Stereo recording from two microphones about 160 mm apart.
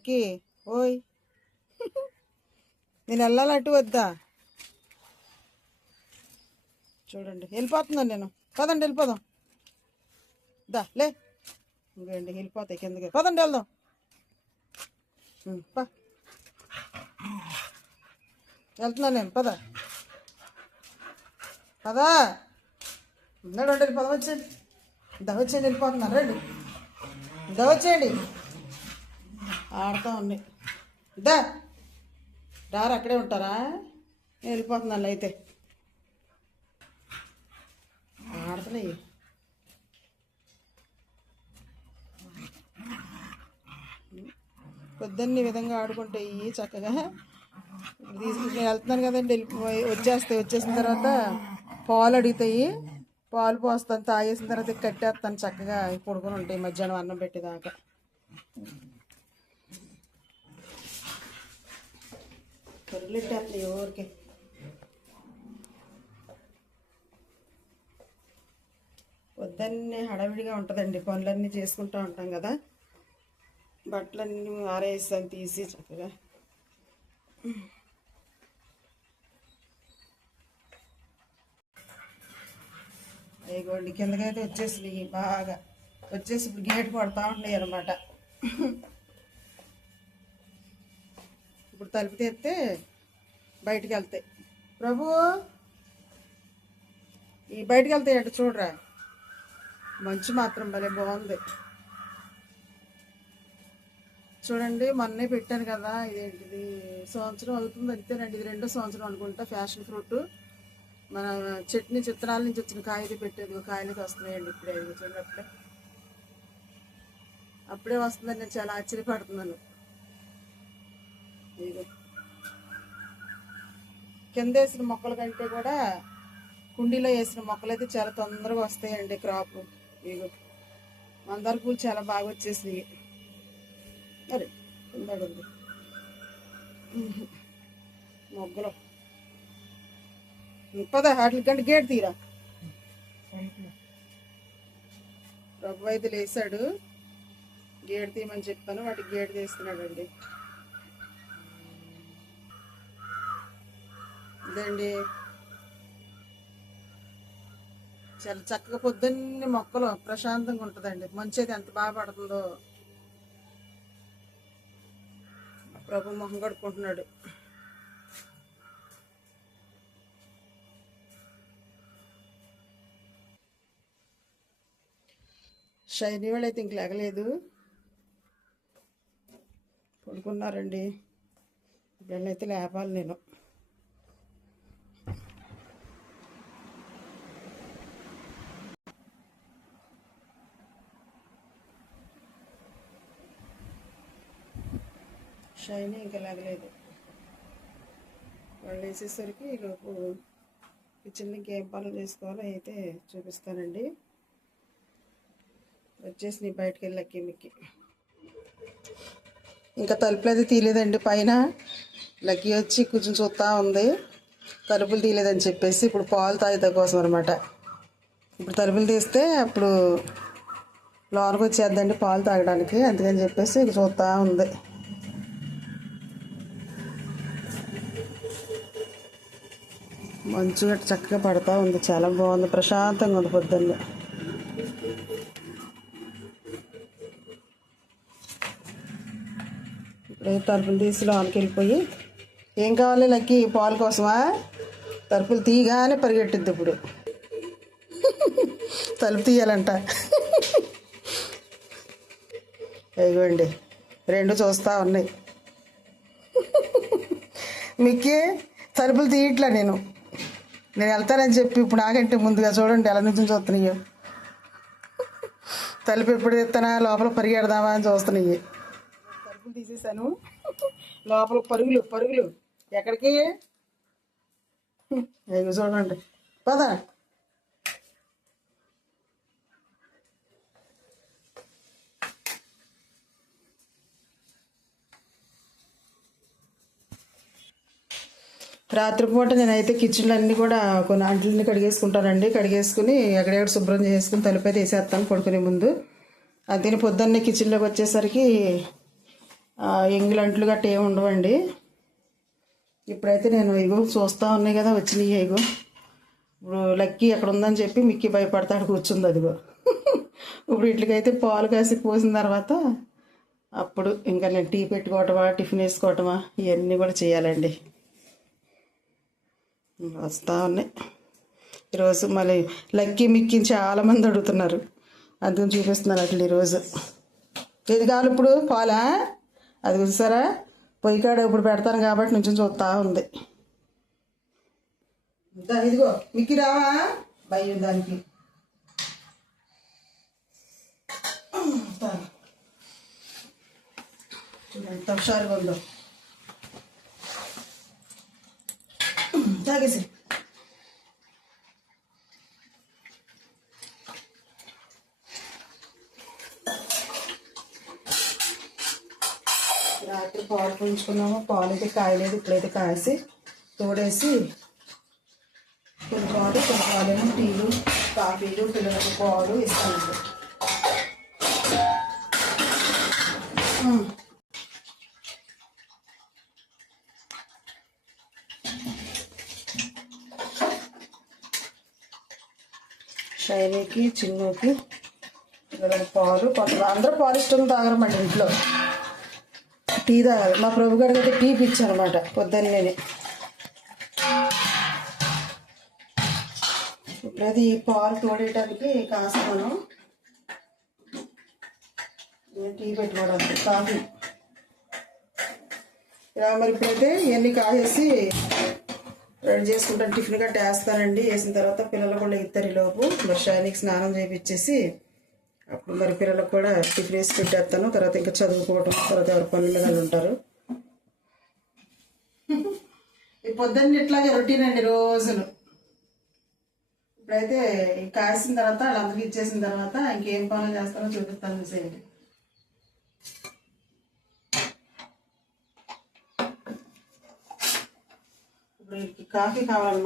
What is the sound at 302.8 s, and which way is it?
Speech, 20° right (ahead or behind).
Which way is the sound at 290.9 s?
15° right (ahead or behind).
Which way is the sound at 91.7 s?
Centre (ahead or behind).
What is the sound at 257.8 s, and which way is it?
Speech, 5° left (ahead or behind).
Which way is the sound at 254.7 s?
Centre (ahead or behind).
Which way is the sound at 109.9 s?
Centre (ahead or behind).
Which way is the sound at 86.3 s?
Centre (ahead or behind).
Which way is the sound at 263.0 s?
20° left (ahead or behind).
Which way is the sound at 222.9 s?
Centre (ahead or behind).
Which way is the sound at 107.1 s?
35° left (ahead or behind).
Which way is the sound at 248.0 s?
Centre (ahead or behind).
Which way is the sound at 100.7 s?
15° left (ahead or behind).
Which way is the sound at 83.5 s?
Centre (ahead or behind).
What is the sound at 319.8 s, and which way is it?
Speech, centre (ahead or behind).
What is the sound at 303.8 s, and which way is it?
Speech, centre (ahead or behind).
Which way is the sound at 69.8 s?
5° left (ahead or behind).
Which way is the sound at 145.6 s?
5° right (ahead or behind).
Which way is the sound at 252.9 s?
5° right (ahead or behind).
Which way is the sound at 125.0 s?
5° left (ahead or behind).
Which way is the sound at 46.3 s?
Centre (ahead or behind).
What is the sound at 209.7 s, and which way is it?
Speech, centre (ahead or behind).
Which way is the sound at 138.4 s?
Centre (ahead or behind).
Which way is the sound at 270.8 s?
10° right (ahead or behind).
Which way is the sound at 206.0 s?
5° right (ahead or behind).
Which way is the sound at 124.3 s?
5° right (ahead or behind).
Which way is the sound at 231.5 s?
15° left (ahead or behind).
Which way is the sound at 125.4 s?
10° right (ahead or behind).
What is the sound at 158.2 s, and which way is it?
Speech, 5° left (ahead or behind).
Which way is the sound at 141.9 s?
10° right (ahead or behind).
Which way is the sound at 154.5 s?
Centre (ahead or behind).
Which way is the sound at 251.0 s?
Centre (ahead or behind).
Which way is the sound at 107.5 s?
20° left (ahead or behind).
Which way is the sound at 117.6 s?
Centre (ahead or behind).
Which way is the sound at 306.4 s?
5° right (ahead or behind).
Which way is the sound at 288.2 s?
Centre (ahead or behind).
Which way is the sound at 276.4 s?
15° right (ahead or behind).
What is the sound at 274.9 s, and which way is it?
Speech, centre (ahead or behind).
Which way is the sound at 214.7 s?
Centre (ahead or behind).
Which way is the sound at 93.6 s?
Centre (ahead or behind).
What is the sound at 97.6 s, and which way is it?
A woman's voice, 5° left (ahead or behind).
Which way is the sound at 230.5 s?
20° left (ahead or behind).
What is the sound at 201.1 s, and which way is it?
Speech, centre (ahead or behind).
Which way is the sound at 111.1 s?
15° left (ahead or behind).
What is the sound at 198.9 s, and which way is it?
Speech, centre (ahead or behind).